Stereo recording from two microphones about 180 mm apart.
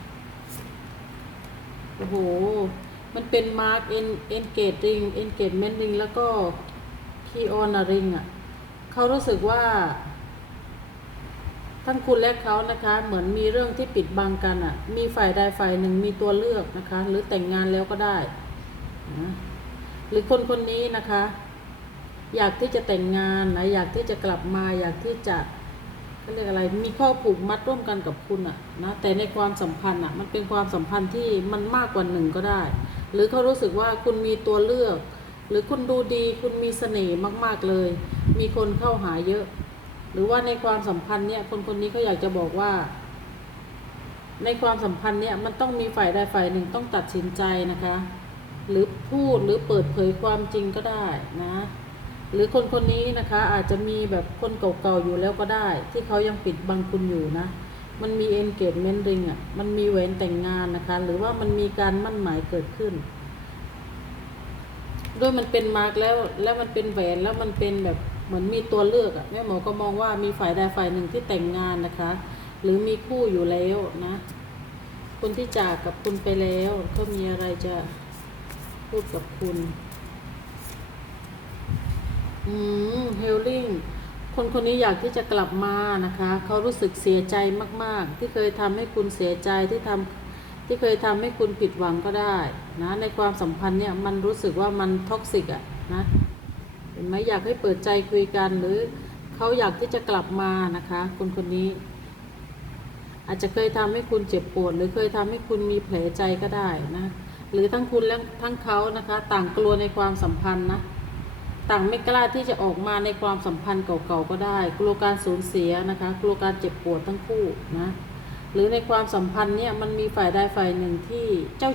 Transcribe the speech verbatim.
โอ้โหมันเป็นมาร์กเอ็นเอ็นเกตริงเอ็นเกตเมนต์ริงแล้วก็คีออนริงอ่ะเขารู้สึกว่าทั้งคุณและเขานะคะเหมือนมีเรื่องที่ปิดบังกันอ่ะมีฝ่ายใดฝ่ายหนึ่งมีตัวเลือกนะคะหรือแต่งงานแล้วก็ได้นะหรือคนคนนี้นะคะอยากที่จะแต่งงานนะอยากที่จะกลับมาอยากที่จะเขาเรียกอะไรมีข้อผูกมัดร่วมกันกับคุณอ่ะนะแต่ในความสัมพันธ์อ่ะมันเป็นความสัมพันธ์ที่มันมากกว่าหนึ่งก็ได้หรือเขารู้สึกว่าคุณมีตัวเลือกหรือคุณดูดีคุณมีเสน่ห์มากๆเลยมีคนเข้าหาเยอะหรือว่าในความสัมพันธ์เนี่ยคนคนนี้เขาอยากจะบอกว่าในความสัมพันธ์เนี่ยมันต้องมีฝ่ายใดฝ่ายหนึ่งต้องตัดสินใจนะคะหรือพูดหรือเปิดเผยความจริงก็ได้นะหรือคนคนนี้นะคะอาจจะมีแบบคนเก่าๆอยู่แล้วก็ได้ที่เขายังปิดบังคุณอยู่นะมันมี engagement ring อ่ะมันมีแหวนแต่งงานนะคะหรือว่ามันมีการมั่นหมายเกิดขึ้นด้วยมันเป็นมาร์กแล้วแล้วมันเป็นแหวนแล้วมันเป็นแบบเหมือนมีตัวเลือกอ่ะแม่หมอก็มองว่ามีฝ่ายใดฝ่ายหนึ่งที่แต่งงานนะคะหรือมีคู่อยู่แล้วนะคนที่จากกับคุณไปแล้วก็มีอะไรจะพูดกับคุณอืมเฮลลิ่งคนคนนี้อยากที่จะกลับมานะคะเขารู้สึกเสียใจมากๆที่เคยทำให้คุณเสียใจที่ทำที่เคยทำให้คุณผิดหวังก็ได้นะในความสัมพันธ์เนี่ยมันรู้สึกว่ามันท็อกซิกอ่ะนะเห็นไหมอยากให้เปิดใจคุยกันหรือเขาอยากที่จะกลับมานะคะคนคนนี้อาจจะเคยทำให้คุณเจ็บปวดหรือเคยทำให้คุณมีแผลใจก็ได้นะหรือทั้งคุณและทั้งเขานะคะต่างกลัวในความสัมพันธ์นะต่างไม่กล้าที่จะออกมาในความสัมพันธ์เก่าๆก็ได้กลัวการสูญเสียนะคะกลัวการเจ็บปวดทั้งคู่นะหรือในความสัมพันธ์เนี่ยมันมีฝ่ายใดฝ่ายหนึ่งที่เจ้า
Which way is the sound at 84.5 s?
20° left (ahead or behind).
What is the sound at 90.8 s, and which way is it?
A woman's voice, 20° left (ahead or behind).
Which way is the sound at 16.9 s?
20° left (ahead or behind).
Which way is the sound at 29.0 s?
25° left (ahead or behind).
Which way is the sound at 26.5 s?
20° left (ahead or behind).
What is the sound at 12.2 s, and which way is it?
A woman's voice, 25° left (ahead or behind).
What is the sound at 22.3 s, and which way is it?
A woman's voice, 20° left (ahead or behind).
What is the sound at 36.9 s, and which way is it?
A woman's voice, 25° left (ahead or behind).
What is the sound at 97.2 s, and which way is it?
A woman's voice, 20° left (ahead or behind).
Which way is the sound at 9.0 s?
20° left (ahead or behind).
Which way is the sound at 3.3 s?
25° left (ahead or behind).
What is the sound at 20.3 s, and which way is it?
A woman's voice, 20° left (ahead or behind).